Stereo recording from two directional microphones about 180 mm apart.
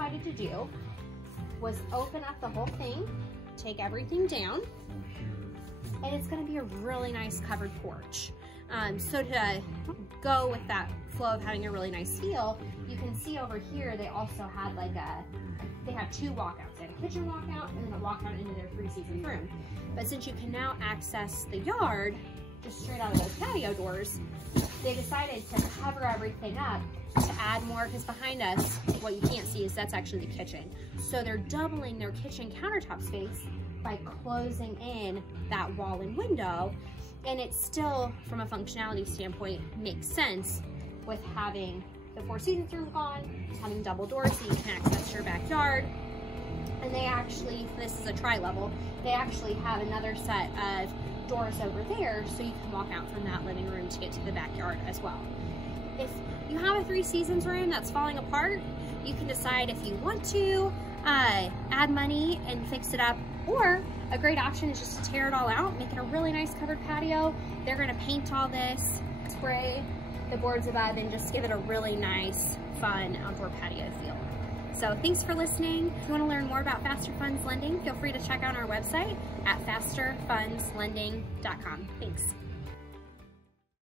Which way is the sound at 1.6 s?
15° left (ahead or behind).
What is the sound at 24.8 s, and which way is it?
A woman's voice, 10° left (ahead or behind).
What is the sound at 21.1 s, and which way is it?
A woman's voice, centre (ahead or behind).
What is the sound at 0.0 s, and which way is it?
Music, 10° left (ahead or behind).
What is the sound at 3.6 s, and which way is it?
Speech, 20° left (ahead or behind).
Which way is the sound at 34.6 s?
Centre (ahead or behind).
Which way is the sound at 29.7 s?
Centre (ahead or behind).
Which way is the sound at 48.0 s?
Centre (ahead or behind).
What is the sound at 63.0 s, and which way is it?
A child's voice, 5° left (ahead or behind).